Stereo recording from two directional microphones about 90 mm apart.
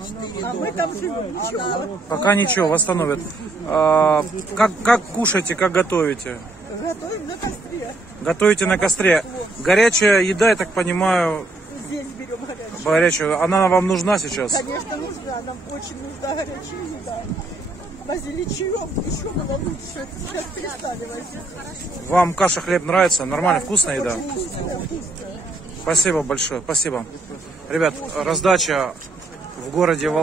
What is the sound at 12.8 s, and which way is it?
Speech, 5° left (ahead or behind).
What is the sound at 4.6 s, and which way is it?
Speech, 10° left (ahead or behind).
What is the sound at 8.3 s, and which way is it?
Speech, 10° left (ahead or behind).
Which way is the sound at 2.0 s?
20° left (ahead or behind).